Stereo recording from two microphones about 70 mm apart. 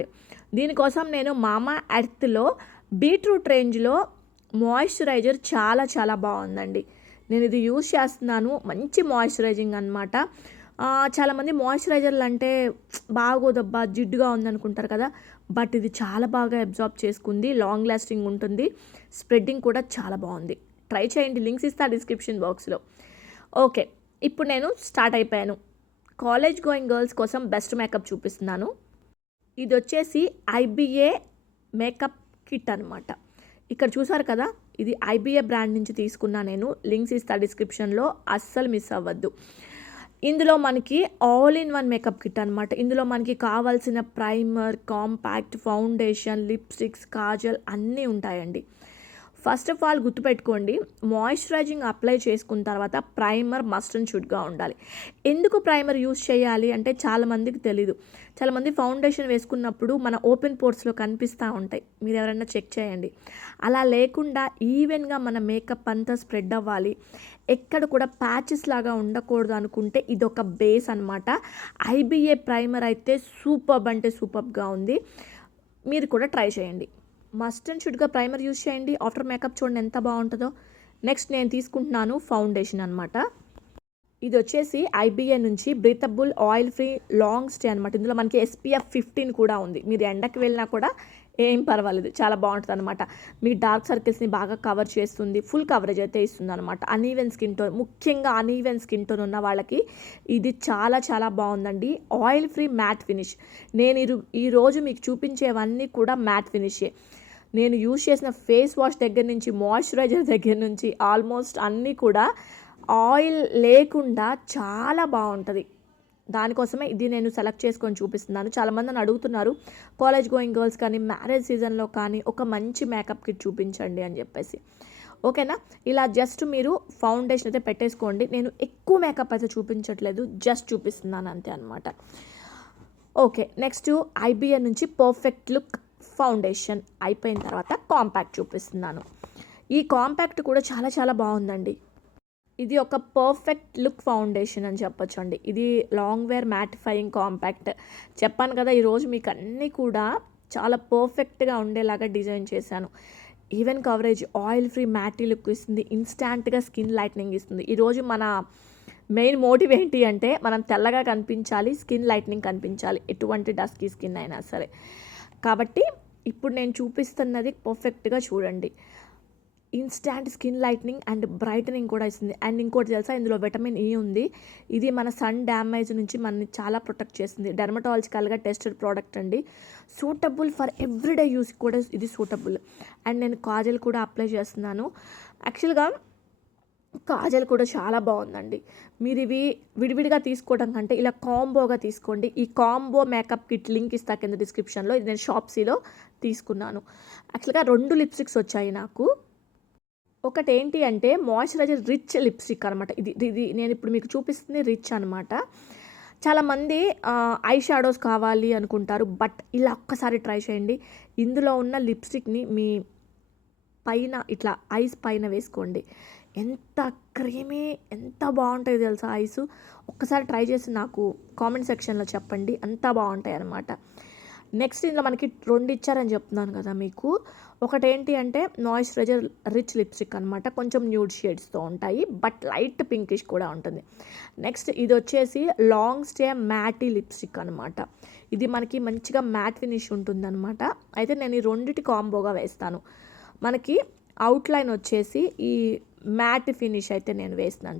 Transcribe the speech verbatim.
దీనికోసం నేను మామా ఎర్త్లో బీట్రూట్ రేంజ్లో మాయిశ్చరైజర్ చాలా చాలా బాగుందండి. నేను ఇది యూజ్ చేస్తున్నాను. మంచి మాయిశ్చరైజింగ్ అనమాట. చాలామంది మాయిశ్చరైజర్లు అంటే బాగోదబ్బా జిడ్డుగా ఉందనుకుంటారు కదా, బట్ ఇది చాలా బాగా అబ్జార్బ్ చేసుకుంది, లాంగ్ లాస్టింగ్ ఉంటుంది, స్ప్రెడ్డింగ్ కూడా చాలా బాగుంది. ట్రై చేయండి, లింక్స్ ఇస్తా డిస్క్రిప్షన్ బాక్స్లో. ఓకే, ఇప్పుడు నేను స్టార్ట్ అయిపోయాను. కాలేజ్ గోయింగ్ గర్ల్స్ కోసం బెస్ట్ మేకప్ చూపిస్తున్నాను. ఇది వచ్చేసి ఐబిఏ మేకప్ కిట్ అనమాట. ఇక్కడ చూసారు కదా, ఇది ఐబిఏ బ్రాండ్ నుంచి తీసుకున్నా నేను. లింక్స్ ఇస్తా డిస్క్రిప్షన్లో, అస్సలు మిస్ అవ్వద్దు. ఇందులో మనకి all in one makeup kit అనమాట. ఇందులో మనకి కావాల్సిన primer, compact, foundation, lipsticks, Kajal అన్నీ ఉంటాయండి. ఫస్ట్ ఆఫ్ ఆల్ గుర్తుపెట్టుకోండి, మాయిశ్చరైజింగ్ అప్లై చేసుకున్న తర్వాత ప్రైమర్ మస్ట్ అండ్ షుడ్గా ఉండాలి. ఎందుకు ప్రైమర్ యూజ్ చేయాలి అంటే చాలామందికి తెలీదు. చాలామంది ఫౌండేషన్ వేసుకున్నప్పుడు మన ఓపెన్ పోర్స్లో కనిపిస్తూ ఉంటాయి, మీరు ఎవరైనా చెక్ చేయండి. అలా లేకుండా ఈవెన్గా మన మేకప్ అంతా స్ప్రెడ్ అవ్వాలి, ఎక్కడ కూడా ప్యాచెస్ లాగా ఉండకూడదు అనుకుంటే ఇదొక బేస్ అనమాట. ఐబిఏ ప్రైమర్ అయితే సూపర్బ్ అంటే సూపర్బ్గా ఉంది, మీరు కూడా ట్రై చేయండి. మస్ట్ అండ్ షుడ్గా ప్రైమర్ యూజ్ చేయండి. ఆఫ్టర్ మేకప్ చూడండి ఎంత బాగుంటుందో. నెక్స్ట్ నేను తీసుకుంటున్నాను ఫౌండేషన్ అనమాట. ఇది వచ్చేసి ఐబిఏ నుంచి breathable oil free long stay అనమాట. ఇందులో మనకి ఎస్పీఎఫ్ ఫిఫ్టీన్ కూడా ఉంది. మీరు ఎండకి వెళ్ళినా కూడా ఏం పర్వాలేదు, చాలా బాగుంటుంది అనమాట. మీ డార్క్ సర్కిల్స్ని బాగా కవర్ చేస్తుంది, ఫుల్ కవరేజ్ అయితే ఇస్తుంది అనమాట. అనీవెన్ స్కిన్ టోన్, ముఖ్యంగా అనీవెన్ స్కిన్ టోన్ ఉన్న వాళ్ళకి ఇది చాలా చాలా బాగుందండి. Oil free mat finish. నేను ఈరోజు మీకు చూపించేవన్నీ కూడా మ్యాట్ ఫినిషే. నేను యూజ్ చేసిన ఫేస్ వాష్ దగ్గర నుంచి, మాయిశ్చరైజర్ దగ్గర నుంచి ఆల్మోస్ట్ అన్నీ కూడా ఆయిల్ లేకుండా చాలా బాగుంటుంది. దానికోసమే ఇది నేను సెలెక్ట్ చేసుకొని చూపిస్తున్నాను. చాలామంది నన్ను అడుగుతున్నారు, కాలేజ్ గోయింగ్ గర్ల్స్ కానీ మ్యారేజ్ సీజన్లో కానీ ఒక మంచి మేకప్ కిట్ చూపించండి అని చెప్పేసి. ఓకేనా, ఇలా జస్ట్ మీరు ఫౌండేషన్ అయితే పెట్టేసుకోండి. నేను ఎక్కువ మేకప్ అయితే చూపించట్లేదు, జస్ట్ చూపిస్తున్నాను అంతే అనమాట. ఓకే, నెక్స్ట్ ఐబిఏ నుంచి పర్ఫెక్ట్ లుక్ ఫౌండేషన్ అయిపోయిన తర్వాత కాంపాక్ట్ చూపిస్తున్నాను. ఈ కాంపాక్ట్ కూడా చాలా చాలా బాగుందండి. ఇది ఒక పర్ఫెక్ట్ లుక్ ఫౌండేషన్ అని చెప్పొచ్చు అండి. ఇది లాంగ్ వేర్ మ్యాటిఫైయింగ్ కాంపాక్ట్. చెప్పాను కదా, ఈరోజు మీకు అన్నీ కూడా చాలా పర్ఫెక్ట్గా ఉండేలాగా డిజైన్ చేశాను. Even coverage, oil free మ్యాటీ look ఇస్తుంది, ఇన్స్టాంట్గా స్కిన్ లైట్నింగ్ ఇస్తుంది. ఈరోజు మన మెయిన్ మోటివ్ ఏంటి అంటే మనం తెల్లగా కనిపించాలి, స్కిన్ లైట్నింగ్ కనిపించాలి, ఎటువంటి డస్కీ స్కిన్ అయినా సరే. కాబట్టి ఇప్పుడు నేను చూపిస్తున్నది పర్ఫెక్ట్గా చూడండి. Instant skin lightning and brightening కూడా ఇస్తుంది. అండ్ ఇంకోటి తెలుసా, ఇందులో విటమిన్ ఈ ఉంది. ఇది మన సన్ డ్యామేజ్ నుంచి మనని చాలా ప్రొటెక్ట్ చేస్తుంది. డెర్మటాలజికల్గా టెస్టెడ్ ప్రోడక్ట్ అండి. సూటబుల్ ఫర్ ఎవ్రీడే యూస్ కూడా ఇది సూటబుల్. అండ్ నేను కాజల్ కూడా అప్లై చేస్తున్నాను. యాక్చువల్గా కాజల్ కూడా చాలా బాగుందండి. మీరు ఇవి విడివిడిగా తీసుకోవడం కంటే ఇలా కాంబోగా తీసుకోండి. ఈ కాంబో మేకప్ కిట్ లింక్ ఇస్తా కింద డిస్క్రిప్షన్లో. ఇది నేను షాప్సీలో తీసుకున్నాను. యాక్చువల్గా రెండు లిప్స్టిక్స్ వచ్చాయి నాకు. ఒకటి ఏంటి అంటే మాయిశ్చరైజర్ రిచ్ లిప్స్టిక్ అనమాట. ఇది ఇది నేను ఇప్పుడు మీకు చూపిస్తుంది రిచ్ అనమాట. చాలామంది ఐ షాడోస్ కావాలి అనుకుంటారు, బట్ ఇలా ఒక్కసారి ట్రై చేయండి. ఇందులో ఉన్న లిప్స్టిక్ని మీ పైన ఇట్లా ఐస్ పైన వేసుకోండి. ఎంత క్రీమీ, ఎంత బాగుంటాయి తెలుసా ఐస్. ఒక్కసారి ట్రై చేసి నాకు కామెంట్ సెక్షన్లో చెప్పండి, అంత బాగుంటాయి అన్నమాట. నెక్స్ట్ ఇందులో మనకి రెండు ఇచ్చారని చెప్తున్నాను కదా మీకు. ఒకటి ఏంటి అంటే మాయిశ్చరైజర్ రిచ్ లిప్స్టిక్ అనమాట. కొంచెం న్యూడ్ షేడ్స్తో ఉంటాయి, బట్ లైట్ పింకిష్ కూడా ఉంటుంది. నెక్స్ట్ ఇది వచ్చేసి లాంగ్ స్టే మ్యాటీ లిప్స్టిక్ అనమాట. ఇది మనకి మంచిగా మ్యాట్ ఫినిష్ ఉంటుంది అనమాట. అయితే నేను ఈ రెండిటి కాంబోగా వేస్తాను. మనకి అవుట్లైన్ వచ్చేసి ఈ మ్యాట్ ఫినిష్ అయితే నేను వేస్తున్నాను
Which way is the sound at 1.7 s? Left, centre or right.
Left.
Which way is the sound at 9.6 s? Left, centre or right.
Left.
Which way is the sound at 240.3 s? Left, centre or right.
Left.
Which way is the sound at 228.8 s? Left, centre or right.
Left.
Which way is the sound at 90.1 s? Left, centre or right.
Left.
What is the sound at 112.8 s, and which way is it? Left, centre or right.
A woman's voice, left.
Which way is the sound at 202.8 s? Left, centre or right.
Left.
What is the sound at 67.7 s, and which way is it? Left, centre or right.
A woman's voice, left.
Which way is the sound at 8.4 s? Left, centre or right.
Left.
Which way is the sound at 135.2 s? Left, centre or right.
Left.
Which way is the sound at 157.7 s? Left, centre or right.
Left.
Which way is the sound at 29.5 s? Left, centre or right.
Left.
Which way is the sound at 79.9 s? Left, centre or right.
Left.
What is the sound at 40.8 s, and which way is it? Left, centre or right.
A woman's voice, left.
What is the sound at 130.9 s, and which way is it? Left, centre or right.
A woman's voice, left.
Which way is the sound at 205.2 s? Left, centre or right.
Left.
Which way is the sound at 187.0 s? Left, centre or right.
Left.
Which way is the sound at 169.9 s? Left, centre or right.
Left.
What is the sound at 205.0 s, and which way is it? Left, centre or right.
Speech, left.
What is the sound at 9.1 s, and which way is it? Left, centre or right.
A woman's voice, left.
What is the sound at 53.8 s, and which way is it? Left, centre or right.
Speech, left.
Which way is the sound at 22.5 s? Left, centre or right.
Left.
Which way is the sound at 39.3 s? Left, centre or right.
Left.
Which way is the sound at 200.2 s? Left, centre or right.
Left.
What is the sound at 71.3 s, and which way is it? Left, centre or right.
A woman's voice, left.